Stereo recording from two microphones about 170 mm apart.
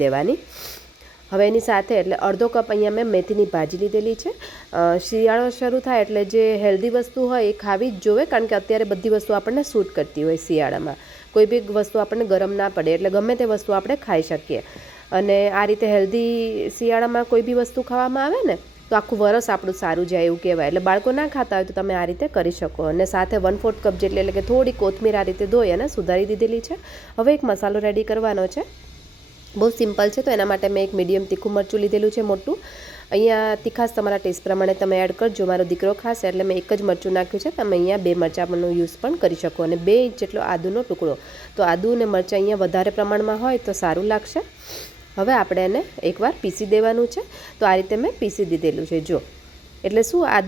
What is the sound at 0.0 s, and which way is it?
Speech, 5° right (ahead or behind).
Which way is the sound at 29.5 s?
20° left (ahead or behind).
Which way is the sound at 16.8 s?
5° right (ahead or behind).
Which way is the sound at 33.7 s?
Centre (ahead or behind).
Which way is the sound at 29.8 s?
Centre (ahead or behind).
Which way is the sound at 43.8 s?
Centre (ahead or behind).